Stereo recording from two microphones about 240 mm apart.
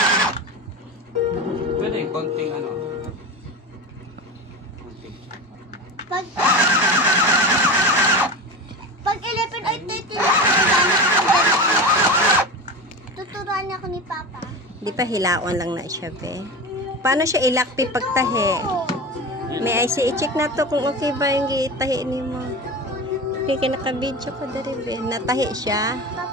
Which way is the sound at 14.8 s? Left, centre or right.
Centre.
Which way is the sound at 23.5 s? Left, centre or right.
Right.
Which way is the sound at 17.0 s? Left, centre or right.
Centre.